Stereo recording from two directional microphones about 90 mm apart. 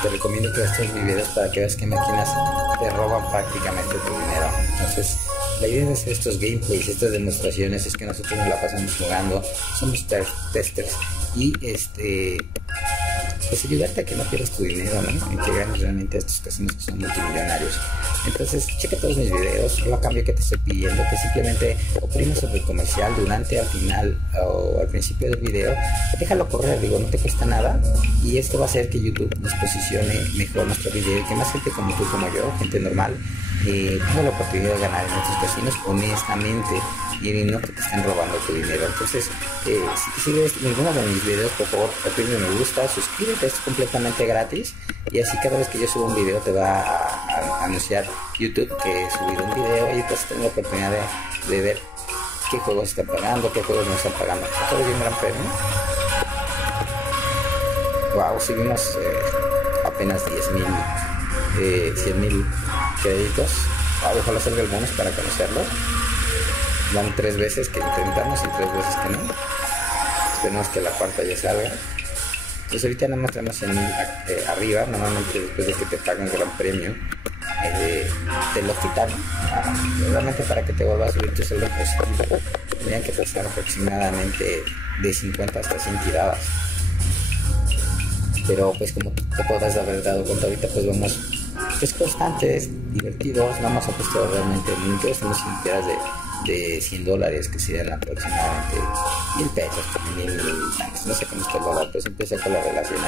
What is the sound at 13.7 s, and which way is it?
Speech, 25° right (ahead or behind).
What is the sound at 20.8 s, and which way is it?
Music, 20° right (ahead or behind).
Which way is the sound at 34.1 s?
15° right (ahead or behind).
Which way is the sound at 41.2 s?
25° right (ahead or behind).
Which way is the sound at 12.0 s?
25° right (ahead or behind).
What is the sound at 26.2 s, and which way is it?
Speech, 20° right (ahead or behind).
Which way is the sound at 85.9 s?
30° right (ahead or behind).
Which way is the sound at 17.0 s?
15° right (ahead or behind).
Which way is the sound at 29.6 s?
20° right (ahead or behind).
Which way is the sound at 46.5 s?
15° right (ahead or behind).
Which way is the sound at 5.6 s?
20° right (ahead or behind).